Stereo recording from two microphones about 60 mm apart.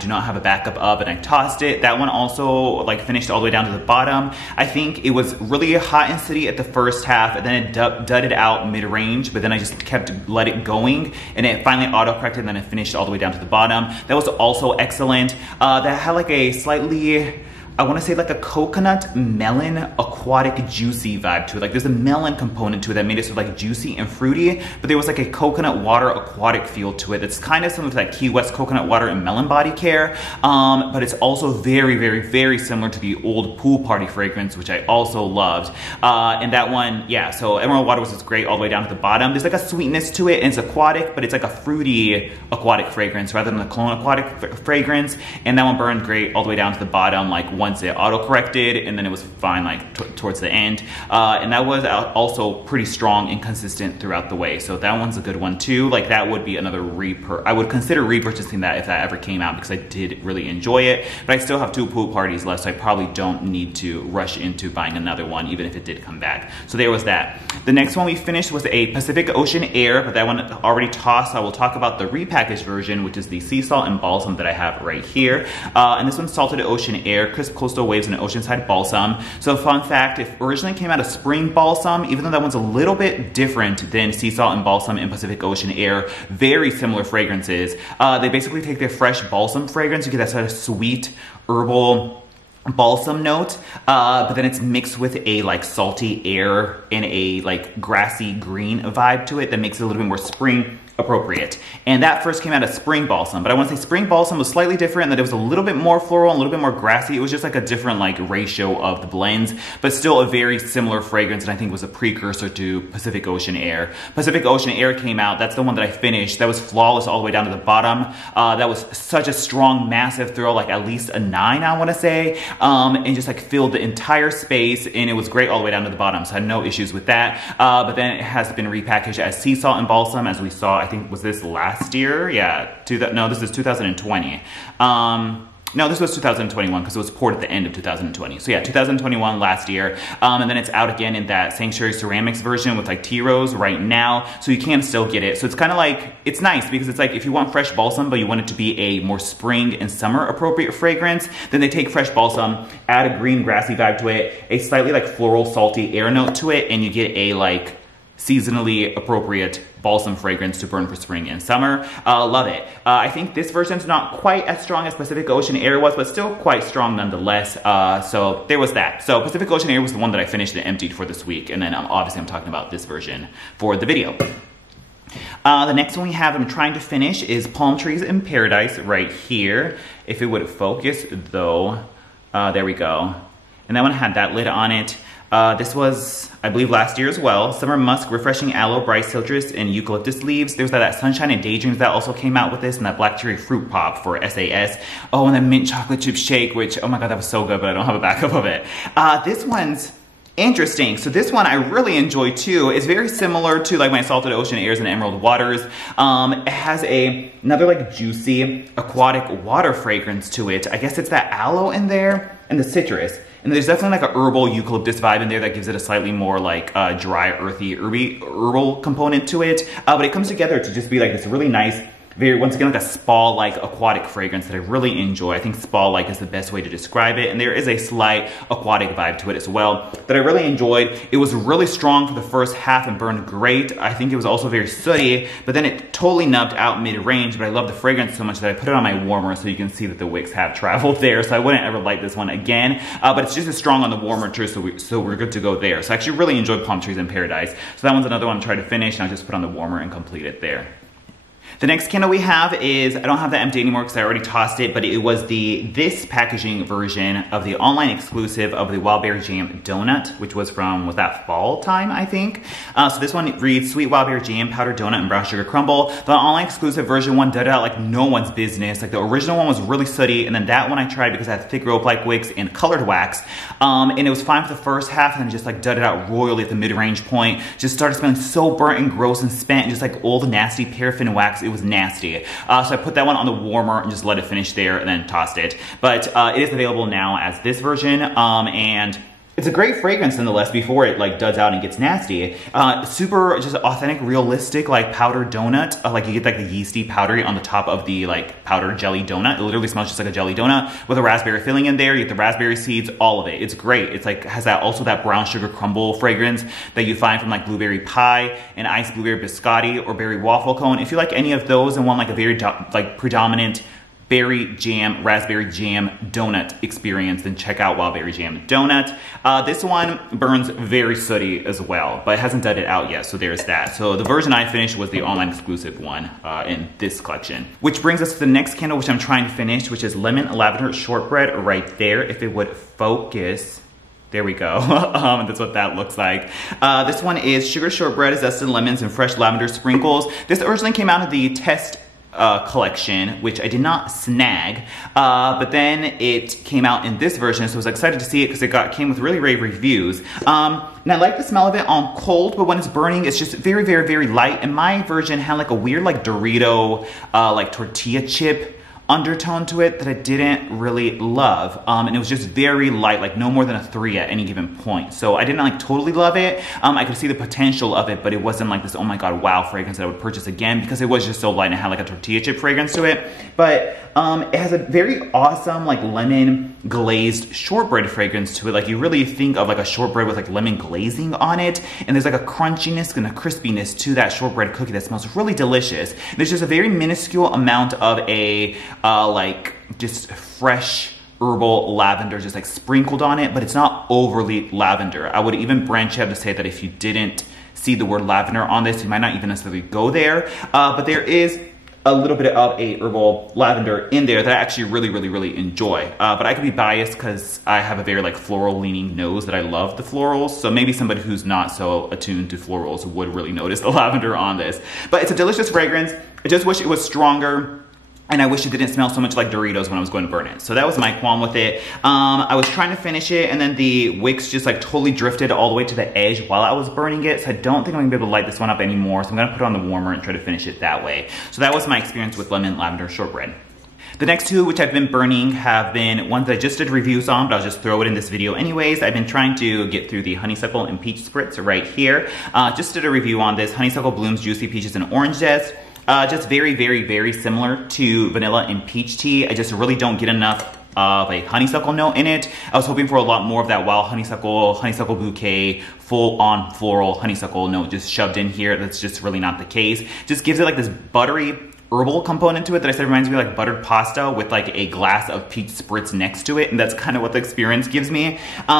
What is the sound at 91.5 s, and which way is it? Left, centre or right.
Speech, centre.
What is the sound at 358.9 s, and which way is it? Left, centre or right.
A man's voice, centre.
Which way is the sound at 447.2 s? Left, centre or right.
Right.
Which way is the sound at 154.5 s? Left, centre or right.
Centre.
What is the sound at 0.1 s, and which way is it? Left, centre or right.
A man's voice, centre.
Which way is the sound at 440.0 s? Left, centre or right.
Right.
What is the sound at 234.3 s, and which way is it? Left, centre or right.
Speech, centre.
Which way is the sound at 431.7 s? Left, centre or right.
Centre.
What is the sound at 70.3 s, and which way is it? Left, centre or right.
Speech, centre.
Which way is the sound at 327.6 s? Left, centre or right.
Centre.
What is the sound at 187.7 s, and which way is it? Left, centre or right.
Speech, centre.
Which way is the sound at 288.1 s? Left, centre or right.
Centre.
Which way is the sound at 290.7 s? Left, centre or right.
Centre.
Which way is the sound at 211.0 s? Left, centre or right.
Centre.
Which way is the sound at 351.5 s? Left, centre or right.
Centre.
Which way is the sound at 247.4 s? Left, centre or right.
Centre.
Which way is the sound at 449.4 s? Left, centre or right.
Centre.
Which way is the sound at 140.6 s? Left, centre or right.
Centre.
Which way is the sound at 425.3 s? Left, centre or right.
Right.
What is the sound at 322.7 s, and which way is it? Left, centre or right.
A man's voice, centre.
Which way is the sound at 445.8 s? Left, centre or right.
Centre.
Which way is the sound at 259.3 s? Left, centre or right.
Right.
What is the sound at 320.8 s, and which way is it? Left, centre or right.
A man's voice, right.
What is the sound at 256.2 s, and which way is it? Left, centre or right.
A man's voice, centre.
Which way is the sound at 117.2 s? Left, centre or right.
Centre.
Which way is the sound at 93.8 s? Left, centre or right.
Centre.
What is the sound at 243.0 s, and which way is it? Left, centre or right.
Speech, centre.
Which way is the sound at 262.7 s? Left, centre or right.
Centre.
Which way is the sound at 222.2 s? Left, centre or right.
Centre.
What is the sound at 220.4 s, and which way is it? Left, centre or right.
Speech, right.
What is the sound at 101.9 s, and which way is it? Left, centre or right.
A man's voice, centre.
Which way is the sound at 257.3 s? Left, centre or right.
Centre.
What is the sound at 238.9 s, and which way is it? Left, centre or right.
Speech, right.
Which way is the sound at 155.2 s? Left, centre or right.
Right.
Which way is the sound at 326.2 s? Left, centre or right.
Centre.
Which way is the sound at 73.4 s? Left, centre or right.
Centre.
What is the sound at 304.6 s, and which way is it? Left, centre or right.
A man's voice, centre.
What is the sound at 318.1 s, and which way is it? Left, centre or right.
A man's voice, right.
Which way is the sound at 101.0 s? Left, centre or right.
Centre.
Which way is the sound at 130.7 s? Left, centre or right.
Centre.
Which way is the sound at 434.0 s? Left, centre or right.
Centre.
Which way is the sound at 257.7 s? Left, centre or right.
Centre.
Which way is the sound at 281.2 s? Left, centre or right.
Centre.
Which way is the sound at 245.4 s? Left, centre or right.
Centre.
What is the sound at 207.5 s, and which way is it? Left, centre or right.
A man's voice, right.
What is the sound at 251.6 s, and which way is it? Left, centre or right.
Speech, centre.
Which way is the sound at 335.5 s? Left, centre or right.
Centre.